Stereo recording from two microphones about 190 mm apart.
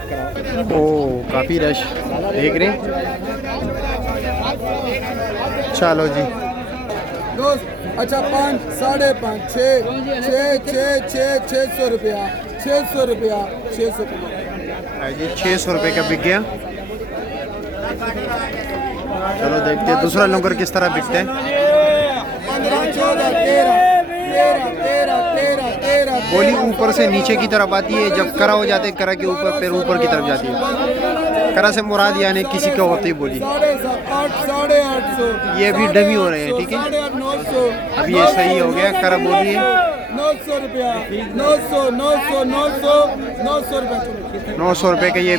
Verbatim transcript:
ओ काफ़ी रश देख रहे हैं। चलो जी अच्छा पाँच साढ़े पाँच छः छः छः छः छः सौ रुपया छः सौ रुपया छः सौ जी छः सौ रुपये का बिक गया। चलो देखते हैं दूसरा लंगर किस तरह बिकते हैं। गोली ऊपर से नीचे की तरफ आती है, जब करा हो जाते करा के ऊपर पैर ऊपर की तरफ जाती है। करा से मुराद यानी किसी का होती है बोली। ये अभी डमी हो रहे हैं, ठीक है। अभी ये सही हो गया, करा बोली है नौ सौ रुपया नौ सौ नौ सौ नौ सौ नौ सौ रुपये नौ सौ रुपये का ये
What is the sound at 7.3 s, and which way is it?
A man's voice, 10° right (ahead or behind).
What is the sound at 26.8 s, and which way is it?
Speech, 5° left (ahead or behind).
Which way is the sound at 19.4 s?
30° left (ahead or behind).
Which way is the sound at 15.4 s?
10° left (ahead or behind).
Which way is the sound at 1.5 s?
25° left (ahead or behind).